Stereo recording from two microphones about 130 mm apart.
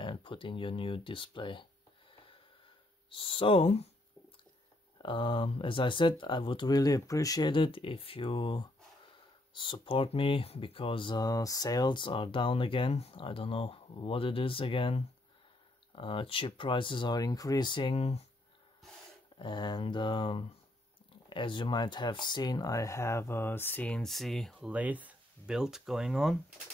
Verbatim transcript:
and put in your new display. So um, as I said, I would really appreciate it if you support me, because uh, sales are down again. I don't know what it is again. Uh, chip prices are increasing, and um, as you might have seen, I have a C N C lathe build going on.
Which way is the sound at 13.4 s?
45° left (ahead or behind).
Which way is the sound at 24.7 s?
10° right (ahead or behind).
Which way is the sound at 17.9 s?
55° left (ahead or behind).